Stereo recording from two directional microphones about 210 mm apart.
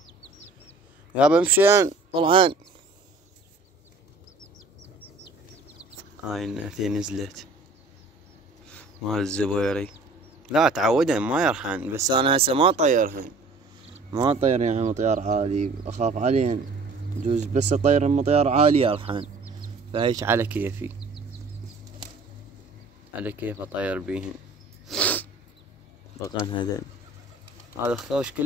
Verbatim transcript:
يا بمشيان طلعان. هاي النعثية نزلت مال الزبيري. لا تعودن ما يرحن، بس انا هسه ما طيرهن، ما اطير يعني مطيار عالي، اخاف عليهن، يجوز بس اطير مطيار عالي يرحن، فهيك على كيفي، على كيف اطير بيهن. بقن هذا هذا خوش كله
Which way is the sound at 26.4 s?
20° left (ahead or behind).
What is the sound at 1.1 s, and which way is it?
Speech, 5° right (ahead or behind).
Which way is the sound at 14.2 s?
30° right (ahead or behind).